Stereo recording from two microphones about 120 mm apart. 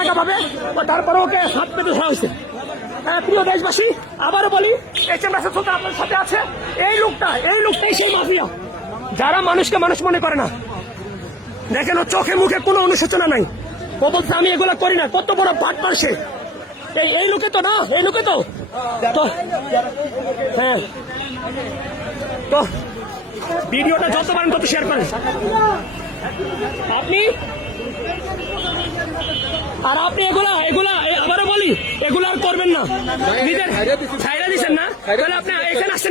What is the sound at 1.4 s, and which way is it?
A man's voice, 40° left (ahead or behind).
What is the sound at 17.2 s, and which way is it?
A woman's voice, 60° left (ahead or behind).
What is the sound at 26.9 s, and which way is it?
A man's voice, 55° left (ahead or behind).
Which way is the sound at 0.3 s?
45° left (ahead or behind).